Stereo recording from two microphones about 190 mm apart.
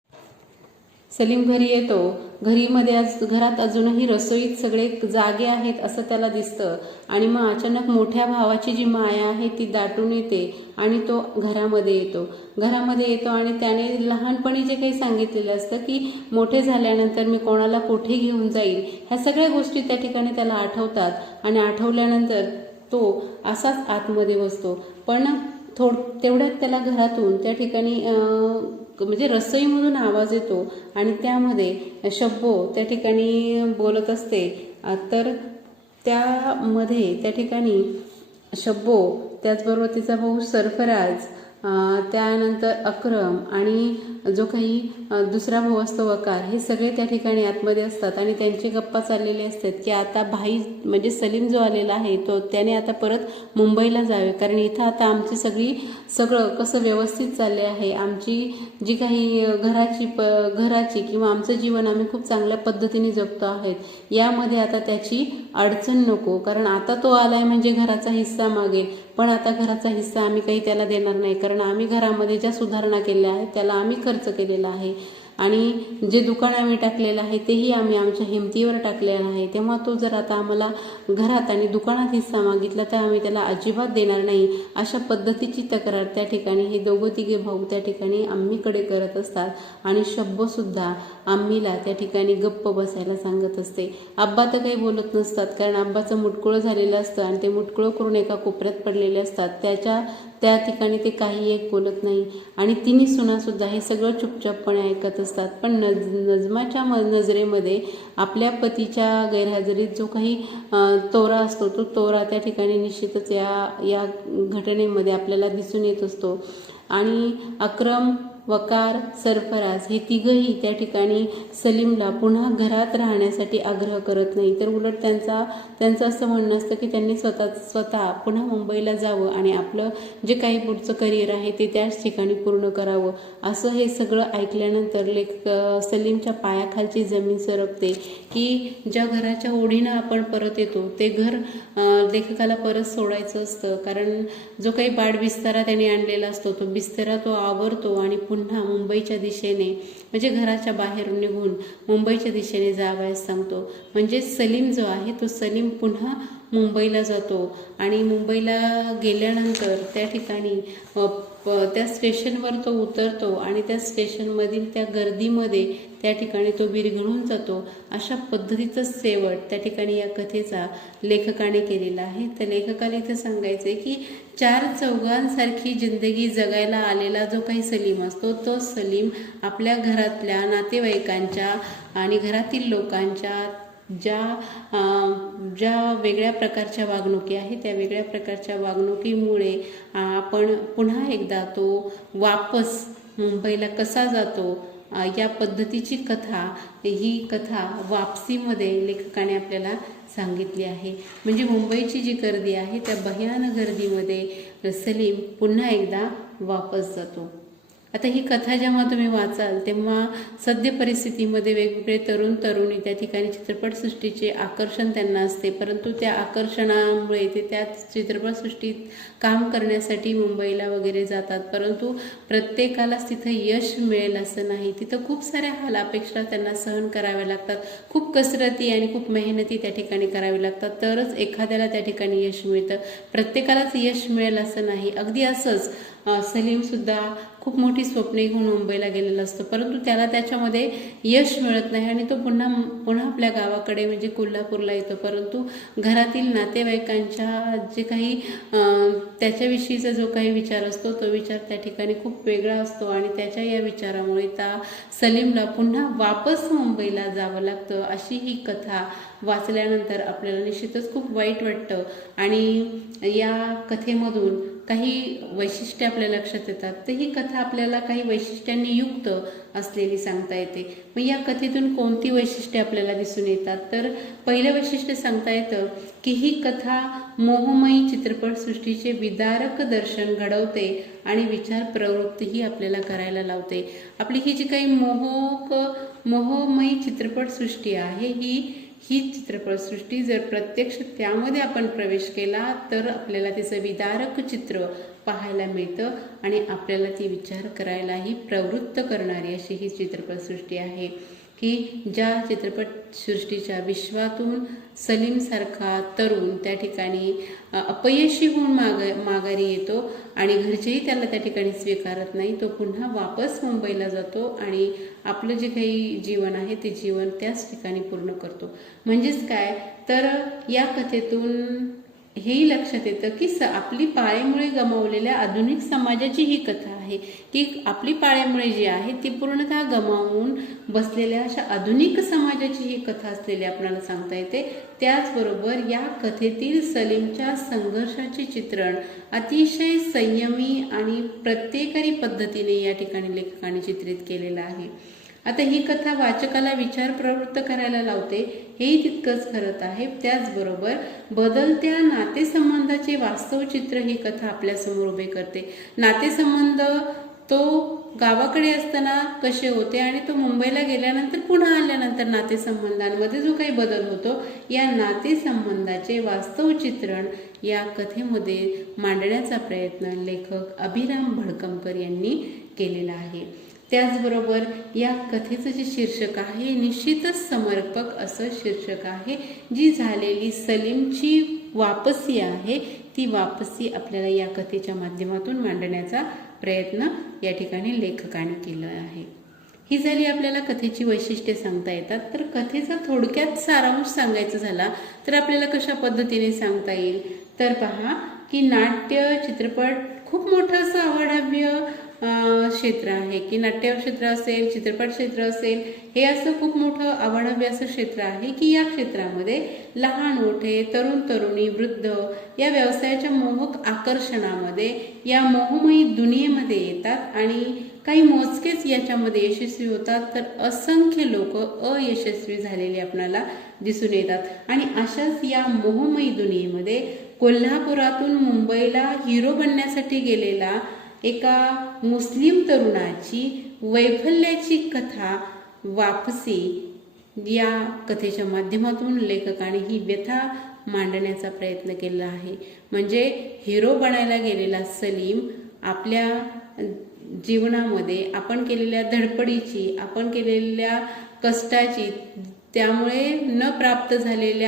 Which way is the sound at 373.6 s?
50° right (ahead or behind).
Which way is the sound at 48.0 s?
25° right (ahead or behind).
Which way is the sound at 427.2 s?
50° right (ahead or behind).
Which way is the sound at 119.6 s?
25° right (ahead or behind).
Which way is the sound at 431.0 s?
50° right (ahead or behind).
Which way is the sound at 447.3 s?
50° right (ahead or behind).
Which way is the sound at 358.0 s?
50° right (ahead or behind).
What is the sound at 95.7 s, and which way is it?
A woman's voice, 25° right (ahead or behind).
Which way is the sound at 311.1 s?
50° right (ahead or behind).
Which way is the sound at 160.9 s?
40° right (ahead or behind).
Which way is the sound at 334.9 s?
45° right (ahead or behind).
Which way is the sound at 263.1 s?
45° right (ahead or behind).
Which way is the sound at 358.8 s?
50° right (ahead or behind).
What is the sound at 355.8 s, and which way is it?
A woman's voice, 50° right (ahead or behind).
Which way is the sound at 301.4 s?
50° right (ahead or behind).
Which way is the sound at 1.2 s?
30° right (ahead or behind).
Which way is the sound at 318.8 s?
50° right (ahead or behind).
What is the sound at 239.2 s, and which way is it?
A woman's voice, 45° right (ahead or behind).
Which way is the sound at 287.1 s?
50° right (ahead or behind).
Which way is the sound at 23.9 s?
25° right (ahead or behind).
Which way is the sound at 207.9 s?
45° right (ahead or behind).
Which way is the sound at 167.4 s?
35° right (ahead or behind).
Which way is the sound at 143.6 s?
35° right (ahead or behind).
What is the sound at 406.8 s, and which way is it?
A woman's voice, 50° right (ahead or behind).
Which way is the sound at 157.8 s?
40° right (ahead or behind).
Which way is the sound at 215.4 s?
40° right (ahead or behind).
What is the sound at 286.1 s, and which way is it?
A woman's voice, 45° right (ahead or behind).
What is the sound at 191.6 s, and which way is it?
A woman's voice, 45° right (ahead or behind).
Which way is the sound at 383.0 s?
40° right (ahead or behind).